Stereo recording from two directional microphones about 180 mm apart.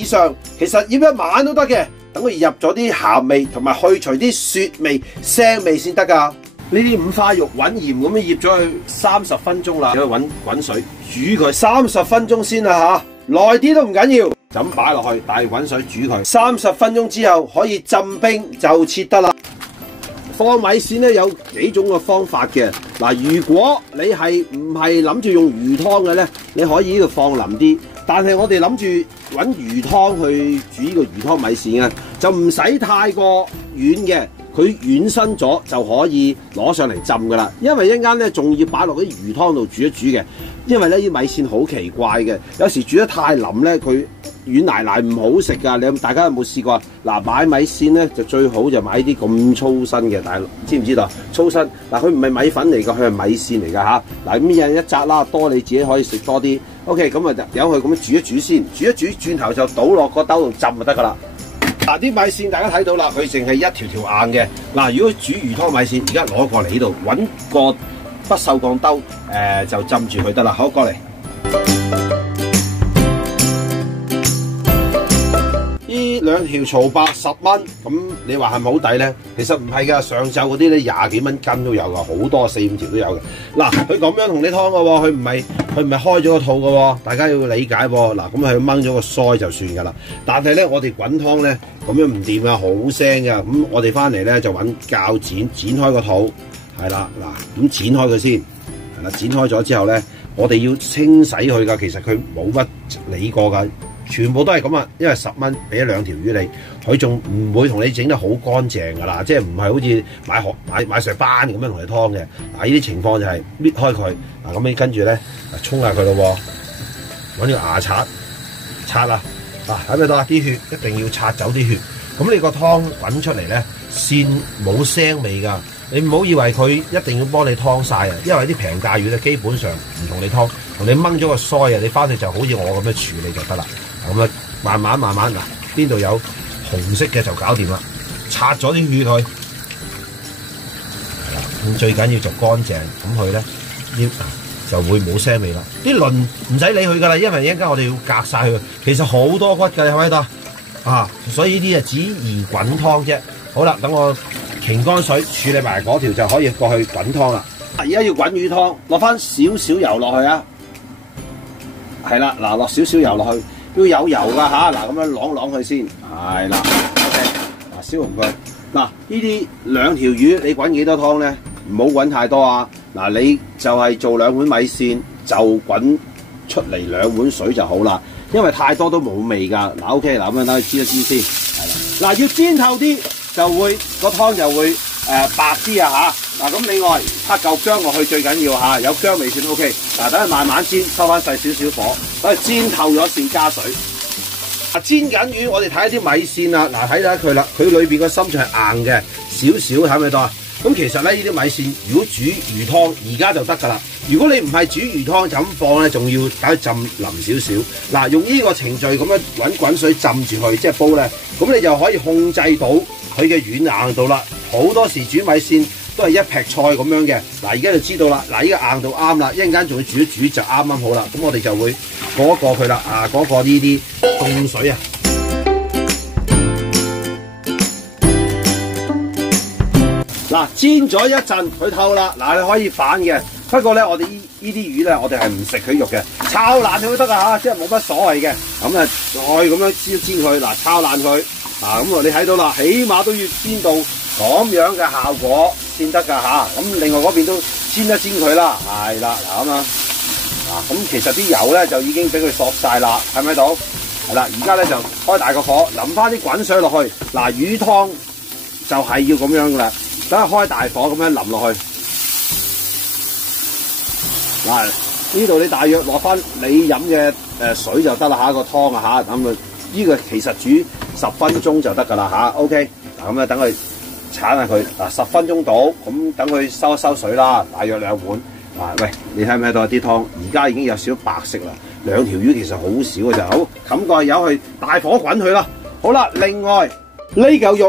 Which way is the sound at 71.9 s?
Centre (ahead or behind).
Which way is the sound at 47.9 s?
35° left (ahead or behind).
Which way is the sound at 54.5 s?
30° left (ahead or behind).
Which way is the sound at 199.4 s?
20° right (ahead or behind).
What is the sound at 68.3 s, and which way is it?
Speech, 30° right (ahead or behind).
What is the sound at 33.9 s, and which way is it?
Speech, 45° left (ahead or behind).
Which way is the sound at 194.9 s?
40° right (ahead or behind).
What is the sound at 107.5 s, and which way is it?
Speech, 30° right (ahead or behind).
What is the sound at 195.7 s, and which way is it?
Speech, 20° right (ahead or behind).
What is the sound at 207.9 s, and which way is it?
Speech, 20° right (ahead or behind).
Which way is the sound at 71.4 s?
Centre (ahead or behind).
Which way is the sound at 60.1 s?
5° left (ahead or behind).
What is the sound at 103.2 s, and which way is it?
Speech, 25° right (ahead or behind).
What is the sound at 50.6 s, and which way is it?
Speech, centre (ahead or behind).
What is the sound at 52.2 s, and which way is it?
Speech, 15° left (ahead or behind).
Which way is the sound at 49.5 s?
20° left (ahead or behind).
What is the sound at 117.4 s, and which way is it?
Speech, 35° right (ahead or behind).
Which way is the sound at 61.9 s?
45° right (ahead or behind).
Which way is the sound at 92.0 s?
45° right (ahead or behind).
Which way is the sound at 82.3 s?
25° right (ahead or behind).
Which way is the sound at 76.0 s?
35° right (ahead or behind).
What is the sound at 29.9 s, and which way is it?
Speech, 40° left (ahead or behind).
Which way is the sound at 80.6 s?
30° right (ahead or behind).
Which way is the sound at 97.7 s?
40° right (ahead or behind).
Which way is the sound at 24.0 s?
30° left (ahead or behind).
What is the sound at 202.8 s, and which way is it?
Speech, 30° right (ahead or behind).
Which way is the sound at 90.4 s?
55° right (ahead or behind).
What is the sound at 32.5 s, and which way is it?
Speech, 60° left (ahead or behind).